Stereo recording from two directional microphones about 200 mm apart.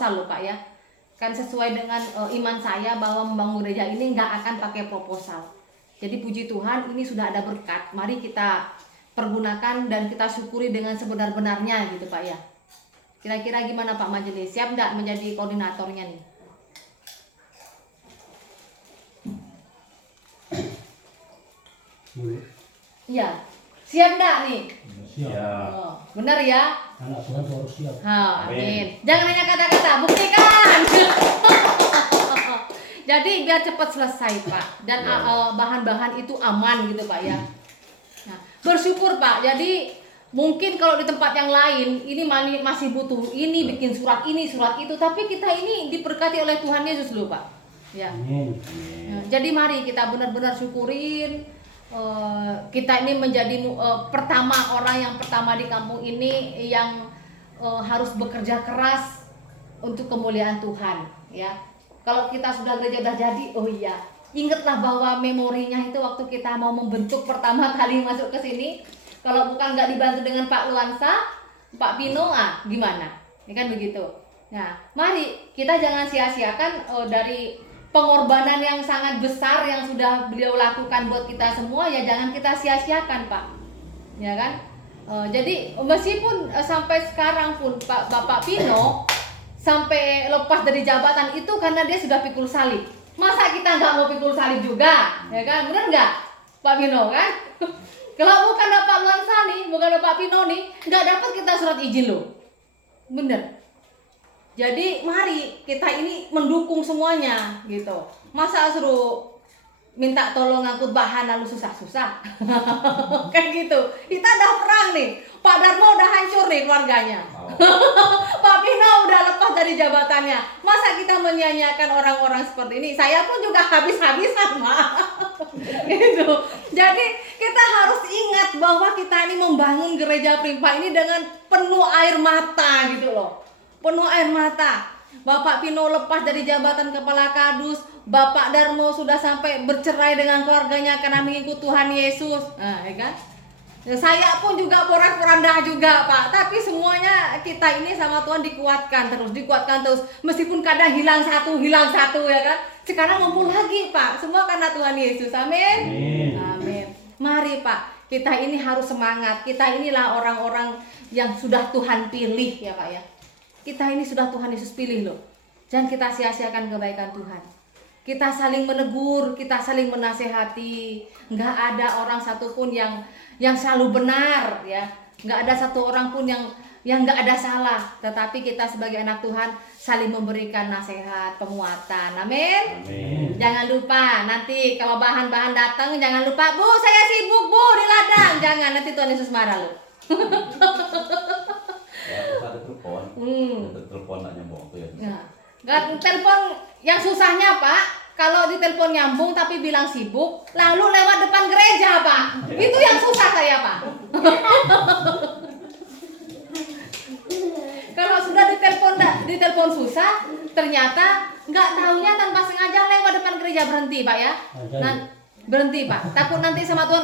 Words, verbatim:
loh Kak ya. Kan sesuai dengan uh, iman saya bahwa membangun gereja ini nggak akan pakai proposal. Jadi puji Tuhan ini sudah ada berkat. Mari kita pergunakan dan kita syukuri dengan sebenar-benarnya gitu Pak ya. Kira-kira gimana Pak Majelis? Siap nggak menjadi koordinatornya nih? Iya. Siap nggak nih? Siap. Oh, benar ya? Anak Tuhan harus siap. Ha, amin. Jangan hanya kata-kata, buktikan. Jadi biar cepat selesai Pak. Dan ya. uh, bahan-bahan itu aman gitu Pak ya. Nah, bersyukur Pak. Jadi mungkin kalau di tempat yang lain ini masih butuh ini, bikin surat ini, surat itu. Tapi kita ini diberkati oleh Tuhan Yesus loh Pak. Ya. Amin. Nah, jadi mari kita benar-benar syukurin. Uh, kita ini menjadi uh, pertama orang yang pertama di kampung ini yang uh, harus bekerja keras untuk kemuliaan Tuhan ya. Kalau kita sudah gereja udah jadi, oh iya, ingatlah bahwa memorinya itu waktu kita mau membentuk pertama kali masuk ke sini, kalau bukan nggak dibantu dengan Pak Luansa, Pak Pino, ah gimana? Ini kan begitu. Nah, mari kita jangan sia-siakan uh, dari pengorbanan yang sangat besar yang sudah beliau lakukan buat kita semua, ya jangan kita sia-siakan Pak, ya kan? E, jadi meskipun e, sampai sekarang pun Pak Bapak Pino sampai lepas dari jabatan itu karena dia sudah pikul salib. Masa kita nggak mau pikul salib juga, ya kan? Benar nggak Pak Pino kan? Kalau bukan Bapak Luansa nih, bukan Bapak Pino nih, nggak dapat kita surat izin loh, bener. Jadi mari kita ini mendukung semuanya gitu. Masa suruh minta tolong ngangkut bahan lalu susah-susah. Kayak gitu. Kita udah perang nih. Pak Darmo udah hancur nih keluarganya. Oh. Pak Pino udah lepas dari jabatannya. Masa kita menyia-nyiakan orang-orang seperti ini? Saya pun juga habis-habisan, gitu. Jadi kita harus ingat bahwa kita ini membangun gereja Primpa ini dengan penuh air mata gitu loh. Penuh air mata. Bapak Pino lepas dari jabatan kepala kadus, Bapak Darmo sudah sampai bercerai dengan keluarganya karena mengikut Tuhan Yesus. Nah, ya kan? Saya pun juga porak-poranda juga Pak. Tapi semuanya kita ini sama Tuhan dikuatkan terus, dikuatkan terus. Meskipun kadang hilang satu, hilang satu ya kan. Sekarang ngumpul lagi Pak. Semua karena Tuhan Yesus. Amin. Amin. Amin. Mari Pak, kita ini harus semangat. Kita inilah orang-orang yang sudah Tuhan pilih ya Pak ya. Kita ini sudah Tuhan Yesus pilih loh. Jangan kita sia-siakan kebaikan Tuhan. Kita saling menegur, kita saling menasehati. Nggak ada orang satupun yang yang selalu benar ya. Nggak ada satu orang pun yang yang nggak ada salah. Tetapi kita sebagai anak Tuhan saling memberikan nasihat, penguatan. Amin. Amin. Jangan lupa nanti kalau bahan-bahan datang jangan lupa, Bu saya sibuk Bu di ladang. Jangan, nanti Tuhan Yesus marah loh. Ya, ada telepon, hmm. ada telepon nak nyambung tuh ya. Nah, nggak telepon yang susahnya Pak, kalau di telepon nyambung tapi bilang sibuk, lalu lewat depan gereja Pak, itu yang susah saya Pak. Kalau sudah ditelepon, ditelepon susah, ternyata nggak taunya tanpa sengaja lewat depan gereja berhenti Pak ya. Nah, berhenti Pak, takut nanti sama Tuhan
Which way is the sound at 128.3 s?
40° right (ahead or behind).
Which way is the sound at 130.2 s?
40° right (ahead or behind).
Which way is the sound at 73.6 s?
45° right (ahead or behind).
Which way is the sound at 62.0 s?
40° right (ahead or behind).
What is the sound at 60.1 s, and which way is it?
A woman's voice, 45° right (ahead or behind).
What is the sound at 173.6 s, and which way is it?
A woman's voice, 45° right (ahead or behind).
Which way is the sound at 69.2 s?
45° right (ahead or behind).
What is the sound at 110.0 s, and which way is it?
A woman's voice, 50° right (ahead or behind).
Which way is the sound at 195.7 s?
50° right (ahead or behind).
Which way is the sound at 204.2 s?
55° right (ahead or behind).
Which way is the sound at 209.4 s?
50° right (ahead or behind).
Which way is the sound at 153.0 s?
45° right (ahead or behind).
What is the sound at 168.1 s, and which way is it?
A woman's voice, 50° right (ahead or behind).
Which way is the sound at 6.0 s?
45° right (ahead or behind).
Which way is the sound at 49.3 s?
50° right (ahead or behind).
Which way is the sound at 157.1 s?
50° right (ahead or behind).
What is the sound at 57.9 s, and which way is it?
A woman's voice, 50° right (ahead or behind).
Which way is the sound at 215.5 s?
50° right (ahead or behind).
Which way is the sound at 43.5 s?
45° right (ahead or behind).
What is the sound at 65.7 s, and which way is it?
A woman's voice, 45° right (ahead or behind).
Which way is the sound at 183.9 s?
45° right (ahead or behind).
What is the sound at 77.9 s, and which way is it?
A woman's voice, 45° right (ahead or behind).